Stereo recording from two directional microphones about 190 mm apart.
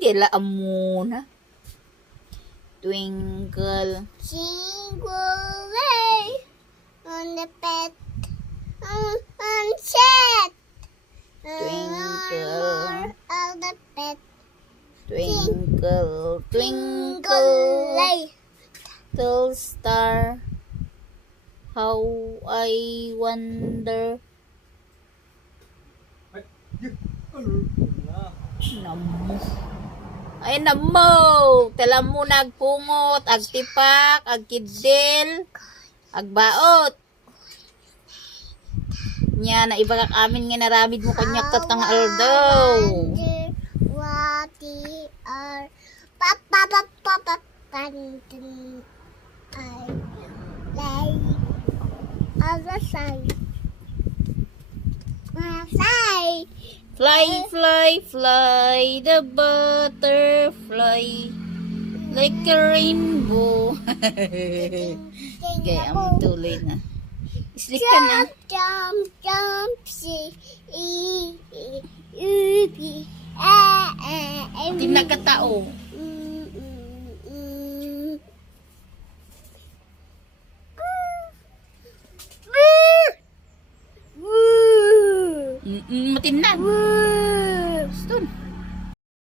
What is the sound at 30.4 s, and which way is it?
Speech, 25° right (ahead or behind).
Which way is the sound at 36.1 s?
25° right (ahead or behind).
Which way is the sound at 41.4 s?
25° right (ahead or behind).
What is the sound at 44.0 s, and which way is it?
Child singing, centre (ahead or behind).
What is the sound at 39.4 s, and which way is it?
Speech, 25° right (ahead or behind).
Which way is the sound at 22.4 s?
25° right (ahead or behind).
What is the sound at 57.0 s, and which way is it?
Child singing, 35° right (ahead or behind).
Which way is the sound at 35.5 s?
Centre (ahead or behind).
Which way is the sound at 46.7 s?
20° left (ahead or behind).